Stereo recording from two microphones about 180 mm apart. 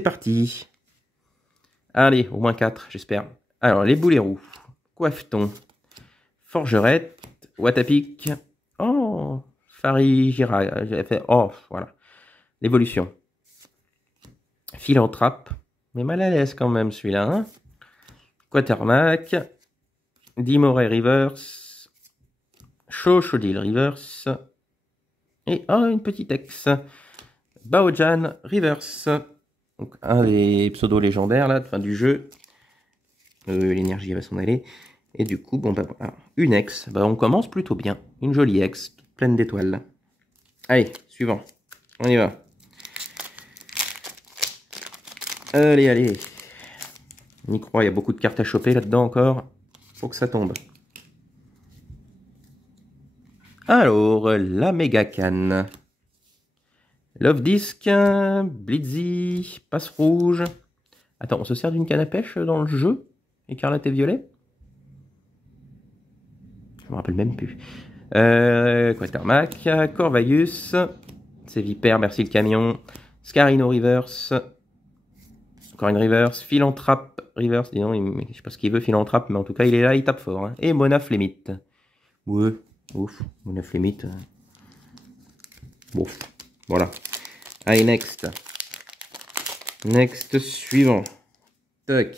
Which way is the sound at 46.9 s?
15° left (ahead or behind).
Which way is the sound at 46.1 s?
10° left (ahead or behind).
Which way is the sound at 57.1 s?
5° left (ahead or behind).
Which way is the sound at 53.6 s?
Centre (ahead or behind).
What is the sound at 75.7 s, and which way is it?
Speech, 5° left (ahead or behind).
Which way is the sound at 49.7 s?
15° right (ahead or behind).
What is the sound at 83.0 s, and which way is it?
Speech, 5° right (ahead or behind).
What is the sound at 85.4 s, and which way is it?
Crumpling, centre (ahead or behind).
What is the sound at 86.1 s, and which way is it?
Crumpling, 15° right (ahead or behind).